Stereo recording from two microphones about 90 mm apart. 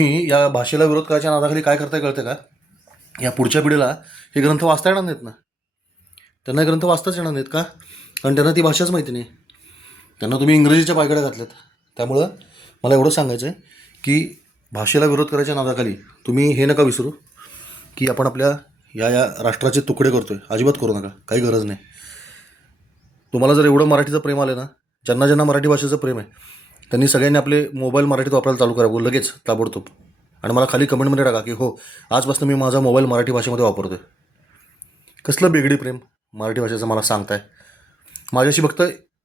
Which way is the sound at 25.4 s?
60° left (ahead or behind).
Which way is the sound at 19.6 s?
35° right (ahead or behind).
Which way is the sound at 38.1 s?
55° left (ahead or behind).